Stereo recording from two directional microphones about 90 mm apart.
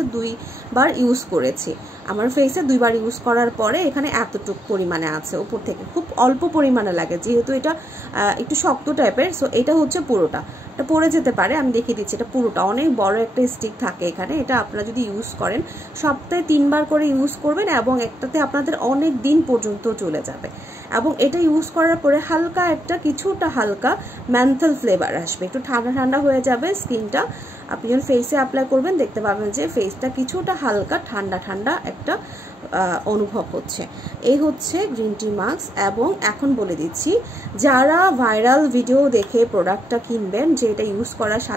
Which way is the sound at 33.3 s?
50° right (ahead or behind).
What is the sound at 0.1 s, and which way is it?
Speech, 35° right (ahead or behind).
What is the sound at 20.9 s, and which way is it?
A woman's voice, 30° right (ahead or behind).